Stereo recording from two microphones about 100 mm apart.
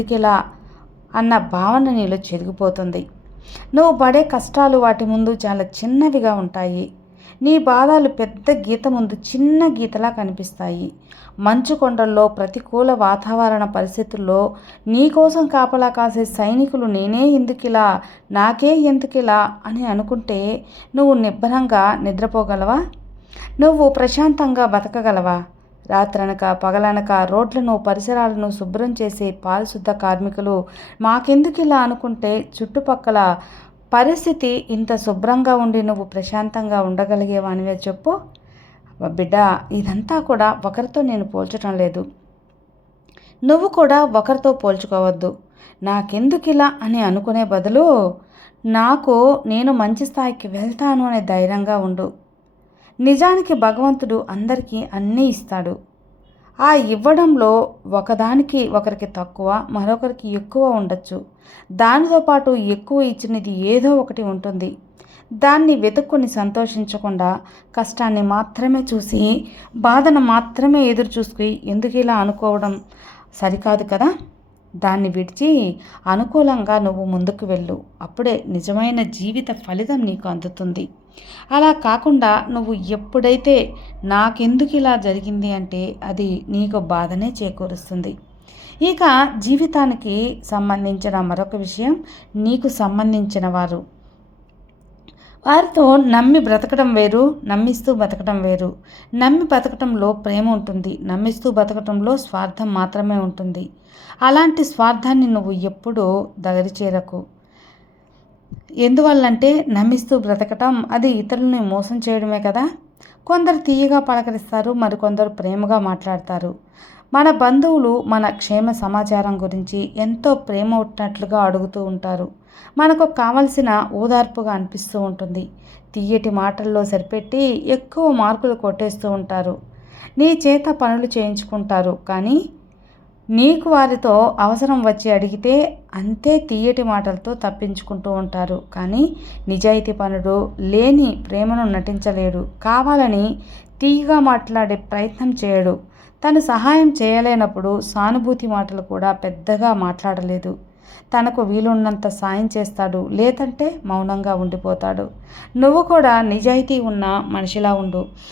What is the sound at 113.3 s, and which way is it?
Speech, 25° left (ahead or behind).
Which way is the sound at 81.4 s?
50° left (ahead or behind).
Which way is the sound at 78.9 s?
60° left (ahead or behind).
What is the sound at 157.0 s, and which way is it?
Speech, 65° left (ahead or behind).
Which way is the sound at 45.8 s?
20° left (ahead or behind).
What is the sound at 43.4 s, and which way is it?
Speech, 5° left (ahead or behind).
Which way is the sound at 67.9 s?
25° left (ahead or behind).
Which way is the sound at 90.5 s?
25° left (ahead or behind).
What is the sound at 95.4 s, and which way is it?
A woman's voice, 25° left (ahead or behind).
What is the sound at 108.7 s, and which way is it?
A woman's voice, 40° left (ahead or behind).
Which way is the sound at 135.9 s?
25° left (ahead or behind).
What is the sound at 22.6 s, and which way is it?
A woman's voice, 20° left (ahead or behind).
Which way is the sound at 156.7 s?
35° left (ahead or behind).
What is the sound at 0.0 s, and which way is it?
A woman's voice, 25° left (ahead or behind).